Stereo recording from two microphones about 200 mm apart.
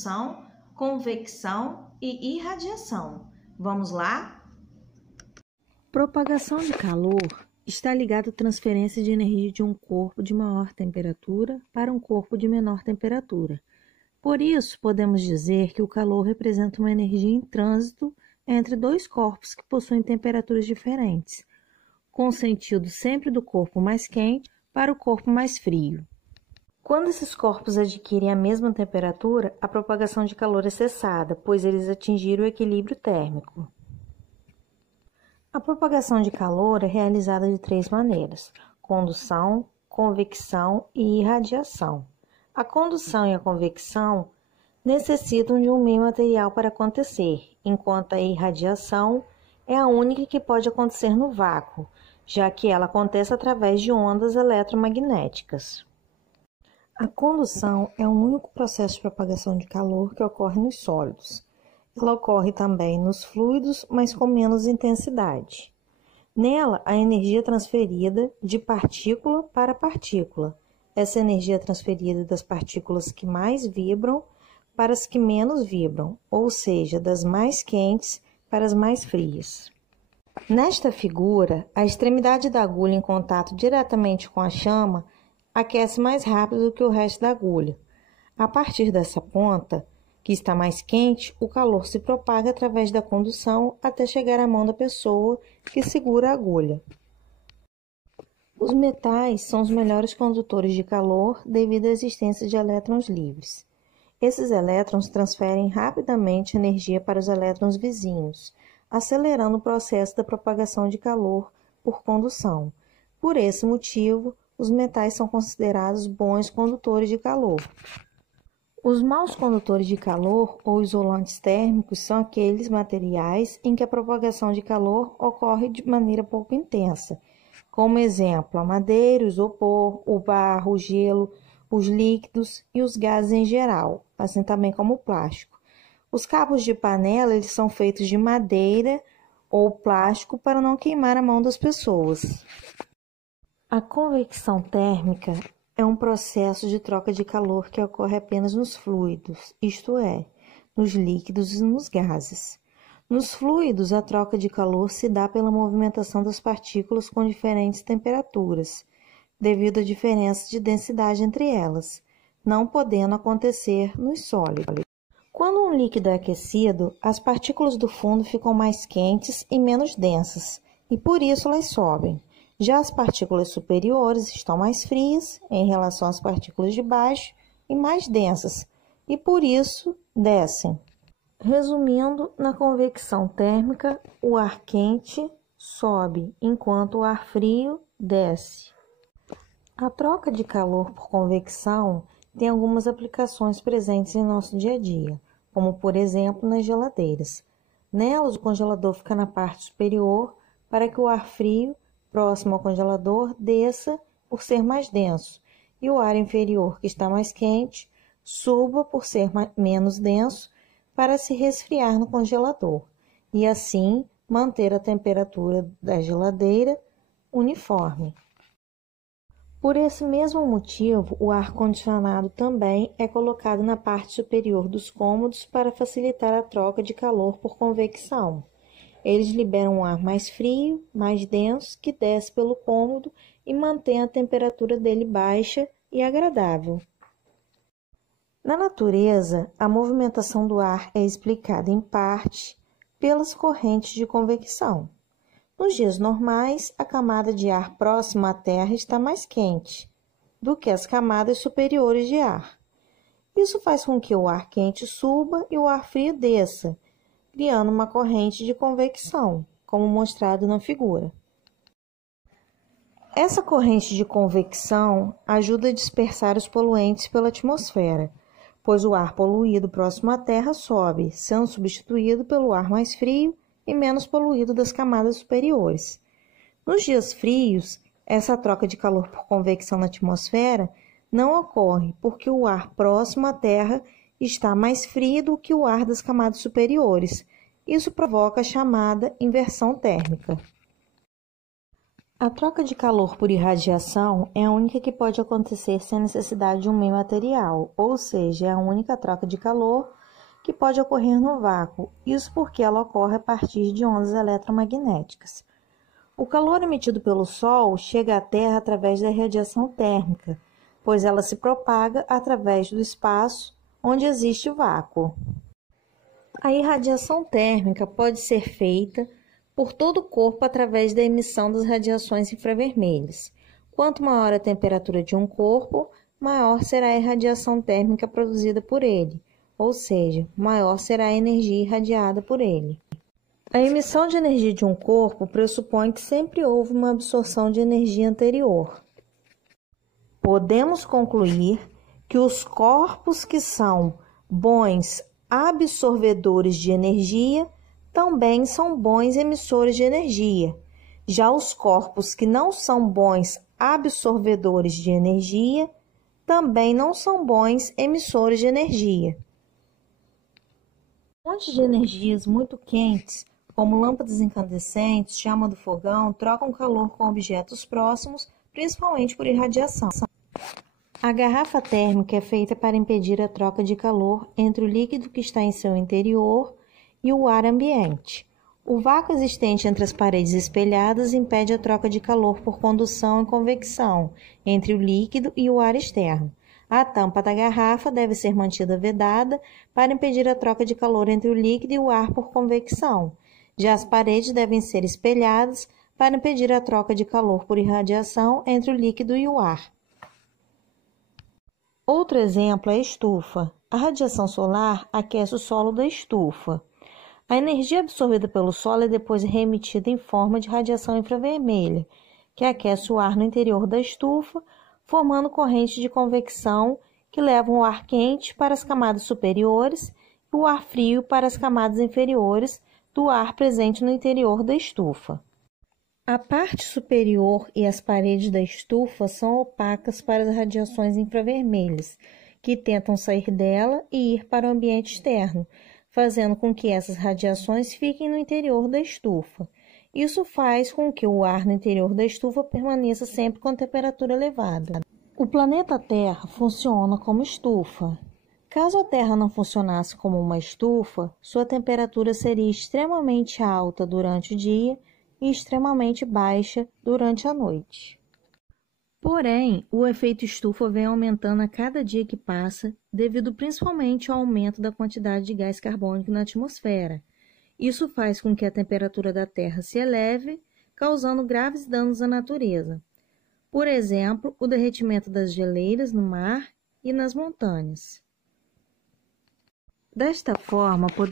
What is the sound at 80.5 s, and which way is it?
A woman's voice, 45° right (ahead or behind).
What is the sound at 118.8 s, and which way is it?
Speech, 35° right (ahead or behind).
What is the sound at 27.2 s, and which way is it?
Speech, 35° right (ahead or behind).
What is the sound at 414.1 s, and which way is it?
Speech, 25° right (ahead or behind).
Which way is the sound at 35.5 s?
30° right (ahead or behind).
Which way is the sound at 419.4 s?
25° right (ahead or behind).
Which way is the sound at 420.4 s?
40° right (ahead or behind).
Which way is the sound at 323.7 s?
55° right (ahead or behind).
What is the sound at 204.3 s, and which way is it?
A woman's voice, 45° right (ahead or behind).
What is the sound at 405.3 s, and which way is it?
Speech, 10° right (ahead or behind).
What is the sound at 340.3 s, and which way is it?
Speech, 40° right (ahead or behind).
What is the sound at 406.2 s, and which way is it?
Speech, 20° right (ahead or behind).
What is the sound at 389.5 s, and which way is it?
A woman's voice, 45° right (ahead or behind).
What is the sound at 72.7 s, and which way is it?
A woman's voice, 30° right (ahead or behind).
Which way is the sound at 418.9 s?
40° right (ahead or behind).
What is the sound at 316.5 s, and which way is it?
A woman's voice, 40° right (ahead or behind).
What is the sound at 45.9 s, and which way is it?
Speech, 35° right (ahead or behind).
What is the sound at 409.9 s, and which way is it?
Speech, 10° right (ahead or behind).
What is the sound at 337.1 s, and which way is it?
Speech, 35° right (ahead or behind).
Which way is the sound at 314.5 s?
35° right (ahead or behind).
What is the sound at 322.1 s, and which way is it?
Speech, 75° right (ahead or behind).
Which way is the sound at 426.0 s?
45° right (ahead or behind).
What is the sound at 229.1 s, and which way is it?
A woman's voice, 45° right (ahead or behind).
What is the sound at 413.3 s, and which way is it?
A woman's voice, 40° right (ahead or behind).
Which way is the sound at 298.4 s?
25° right (ahead or behind).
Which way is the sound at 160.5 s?
45° right (ahead or behind).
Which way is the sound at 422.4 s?
40° right (ahead or behind).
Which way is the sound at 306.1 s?
35° right (ahead or behind).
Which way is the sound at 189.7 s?
30° right (ahead or behind).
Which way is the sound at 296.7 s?
25° right (ahead or behind).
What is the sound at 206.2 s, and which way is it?
A woman's voice, 40° right (ahead or behind).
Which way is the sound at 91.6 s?
45° right (ahead or behind).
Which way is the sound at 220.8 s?
40° right (ahead or behind).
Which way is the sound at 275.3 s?
40° right (ahead or behind).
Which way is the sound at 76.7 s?
30° right (ahead or behind).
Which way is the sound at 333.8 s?
35° right (ahead or behind).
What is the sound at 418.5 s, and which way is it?
Speech, 25° right (ahead or behind).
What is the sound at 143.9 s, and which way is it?
A woman's voice, 40° right (ahead or behind).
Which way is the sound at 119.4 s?
50° right (ahead or behind).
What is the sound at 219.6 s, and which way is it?
A woman's voice, 35° right (ahead or behind).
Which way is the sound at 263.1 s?
45° right (ahead or behind).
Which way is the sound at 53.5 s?
55° right (ahead or behind).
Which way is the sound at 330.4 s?
55° right (ahead or behind).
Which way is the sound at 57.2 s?
35° right (ahead or behind).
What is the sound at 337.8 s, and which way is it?
Speech, 50° right (ahead or behind).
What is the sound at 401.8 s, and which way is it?
Speech, 30° right (ahead or behind).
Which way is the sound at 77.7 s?
55° right (ahead or behind).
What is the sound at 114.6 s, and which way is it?
Speech, 40° right (ahead or behind).